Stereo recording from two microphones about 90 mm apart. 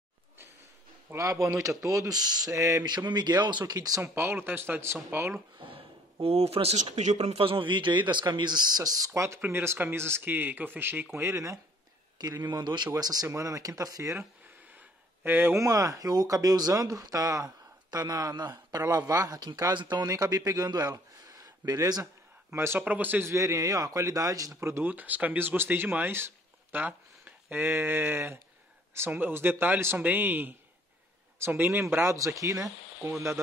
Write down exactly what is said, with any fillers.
Olá, boa noite a todos. É, me chamo Miguel, sou aqui de São Paulo, tá? Estado de São Paulo. O Francisco pediu para me fazer um vídeo aí das camisas, as quatro primeiras camisas que, que eu fechei com ele, né? Que ele me mandou, chegou essa semana na quinta-feira. É, uma eu acabei usando, tá, tá na, na, para lavar aqui em casa, então eu nem acabei pegando ela, beleza? Mas só para vocês verem aí, ó, a qualidade do produto. As camisas gostei demais, tá? É, são, os detalhes são bem, são bem lembrados aqui, né? Com, da,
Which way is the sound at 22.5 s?
30° right (ahead or behind).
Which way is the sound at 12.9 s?
45° right (ahead or behind).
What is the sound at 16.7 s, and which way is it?
Speech, 40° right (ahead or behind).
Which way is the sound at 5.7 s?
90° right.